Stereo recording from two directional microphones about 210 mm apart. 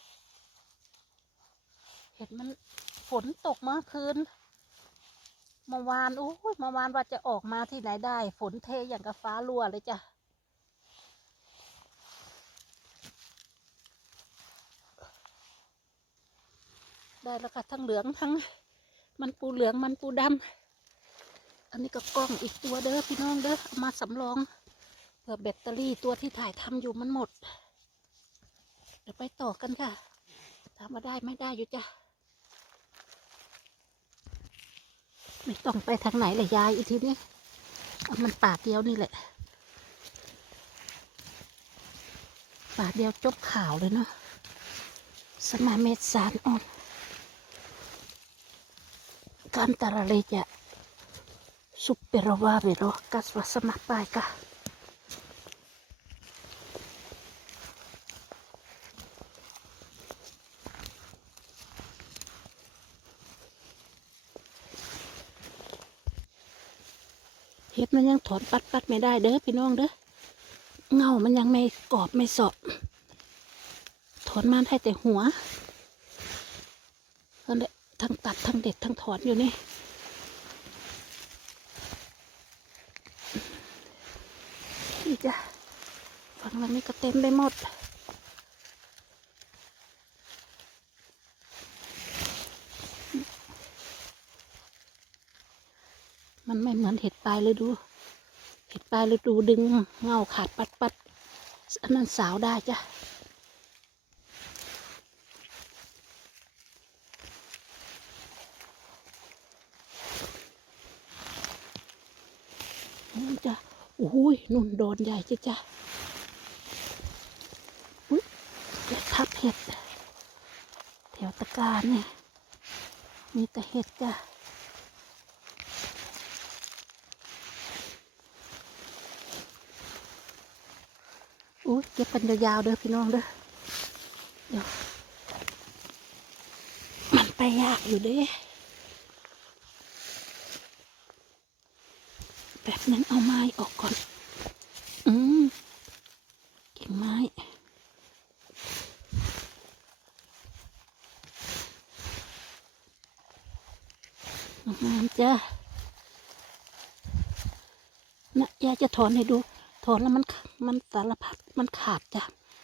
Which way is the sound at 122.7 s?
50° right (ahead or behind).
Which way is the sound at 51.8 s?
20° right (ahead or behind).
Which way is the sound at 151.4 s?
55° right (ahead or behind).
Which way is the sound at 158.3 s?
25° right (ahead or behind).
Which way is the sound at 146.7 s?
25° right (ahead or behind).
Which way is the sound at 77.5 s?
20° right (ahead or behind).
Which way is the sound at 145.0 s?
25° right (ahead or behind).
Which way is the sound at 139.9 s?
50° right (ahead or behind).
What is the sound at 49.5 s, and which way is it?
Speech, 15° right (ahead or behind).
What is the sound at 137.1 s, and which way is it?
Speech, 30° right (ahead or behind).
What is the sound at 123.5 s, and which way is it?
Speech, 20° right (ahead or behind).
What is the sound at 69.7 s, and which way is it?
Speech, 25° right (ahead or behind).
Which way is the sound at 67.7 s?
25° right (ahead or behind).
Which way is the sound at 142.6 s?
35° right (ahead or behind).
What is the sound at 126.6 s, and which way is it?
Crumpling, 10° right (ahead or behind).